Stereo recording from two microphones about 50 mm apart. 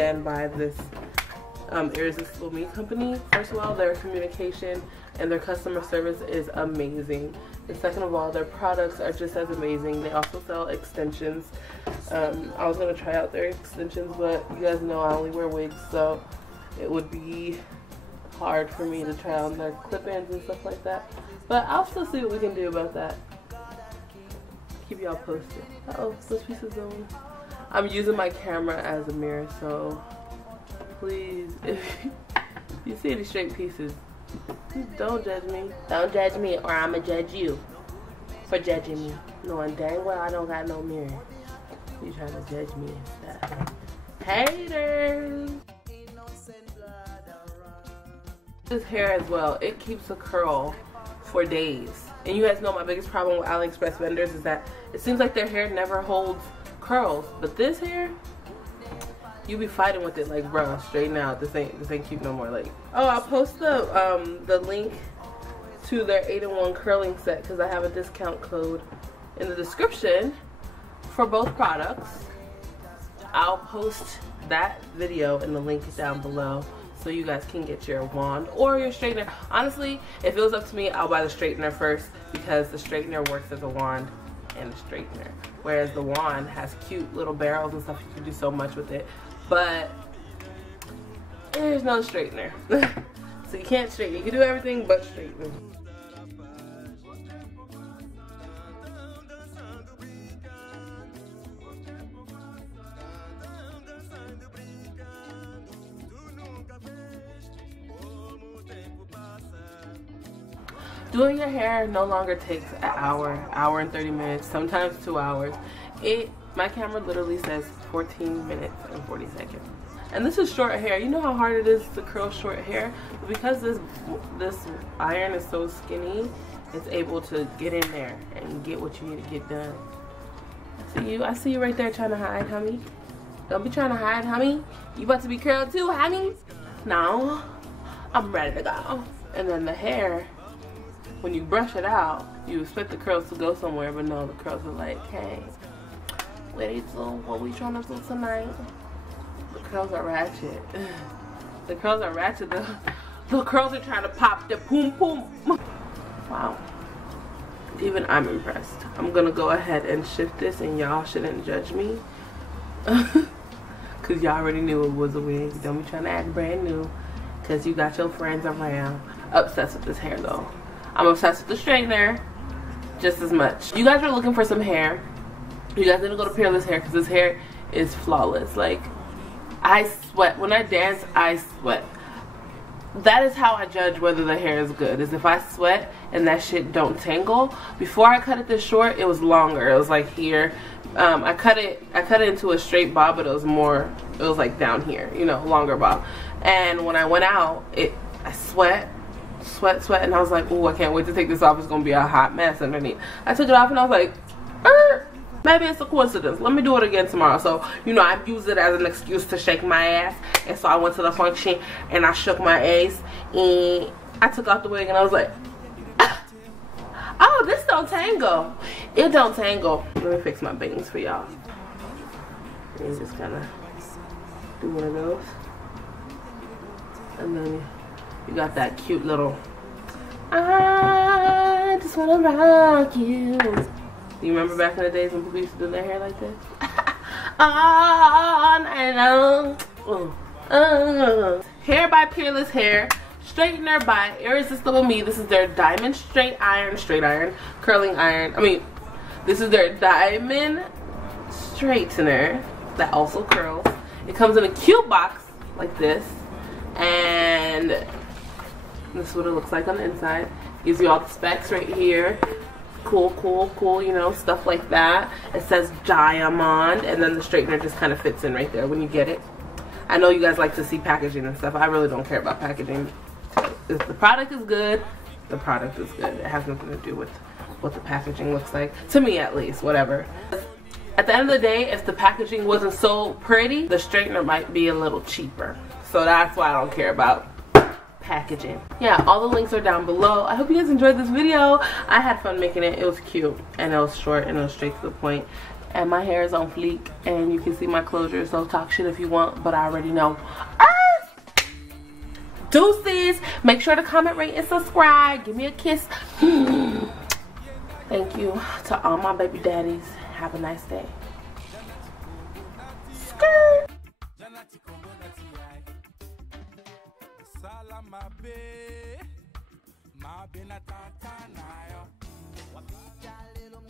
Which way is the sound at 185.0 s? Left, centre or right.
Centre.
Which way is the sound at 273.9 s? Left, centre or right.
Right.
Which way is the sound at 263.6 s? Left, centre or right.
Right.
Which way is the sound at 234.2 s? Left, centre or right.
Centre.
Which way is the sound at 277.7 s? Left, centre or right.
Centre.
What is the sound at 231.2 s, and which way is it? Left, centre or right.
Female singing, centre.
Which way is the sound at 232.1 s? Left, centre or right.
Centre.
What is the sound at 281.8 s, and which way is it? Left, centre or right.
Speech, centre.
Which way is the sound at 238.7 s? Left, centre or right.
Centre.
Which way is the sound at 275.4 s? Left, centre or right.
Centre.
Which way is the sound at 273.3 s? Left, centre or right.
Centre.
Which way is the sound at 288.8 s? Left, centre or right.
Right.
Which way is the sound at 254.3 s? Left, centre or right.
Right.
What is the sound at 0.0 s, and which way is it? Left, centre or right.
Speech, centre.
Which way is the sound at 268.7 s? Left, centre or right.
Centre.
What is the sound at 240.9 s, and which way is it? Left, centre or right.
Speech, centre.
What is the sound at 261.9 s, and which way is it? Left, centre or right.
Speech, right.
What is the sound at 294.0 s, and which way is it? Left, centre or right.
Speech, centre.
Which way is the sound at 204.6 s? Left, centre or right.
Centre.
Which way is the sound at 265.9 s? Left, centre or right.
Right.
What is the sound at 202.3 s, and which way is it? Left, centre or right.
Speech, centre.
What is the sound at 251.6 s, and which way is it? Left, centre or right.
A woman's voice, centre.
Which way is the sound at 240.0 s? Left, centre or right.
Centre.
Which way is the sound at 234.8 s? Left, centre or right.
Right.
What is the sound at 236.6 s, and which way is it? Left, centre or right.
Humming, centre.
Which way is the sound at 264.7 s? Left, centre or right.
Centre.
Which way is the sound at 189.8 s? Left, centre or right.
Centre.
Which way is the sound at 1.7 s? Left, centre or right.
Centre.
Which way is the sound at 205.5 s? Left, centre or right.
Right.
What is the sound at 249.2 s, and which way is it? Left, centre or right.
A woman's voice, centre.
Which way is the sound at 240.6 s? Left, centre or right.
Centre.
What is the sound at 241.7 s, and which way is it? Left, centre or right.
A woman's voice, centre.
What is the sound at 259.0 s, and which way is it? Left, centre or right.
Speech, centre.